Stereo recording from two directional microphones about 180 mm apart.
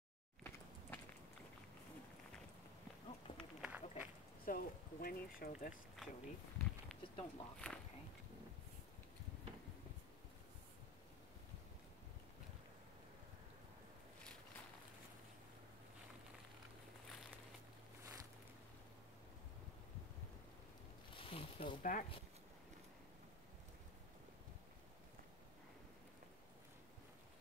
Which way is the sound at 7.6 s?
5° left (ahead or behind).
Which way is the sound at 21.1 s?
30° left (ahead or behind).